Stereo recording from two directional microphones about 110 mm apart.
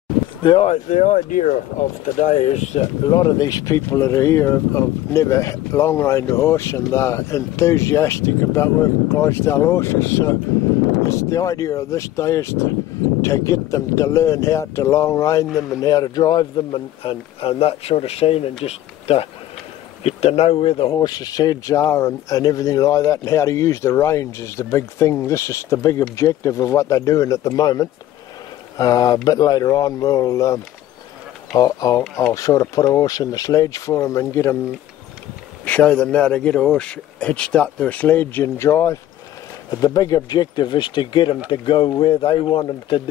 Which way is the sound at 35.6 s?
10° left (ahead or behind).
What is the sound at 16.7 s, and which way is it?
Speech, 55° left (ahead or behind).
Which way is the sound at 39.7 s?
35° left (ahead or behind).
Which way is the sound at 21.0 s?
40° left (ahead or behind).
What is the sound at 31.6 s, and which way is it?
Speech, 30° left (ahead or behind).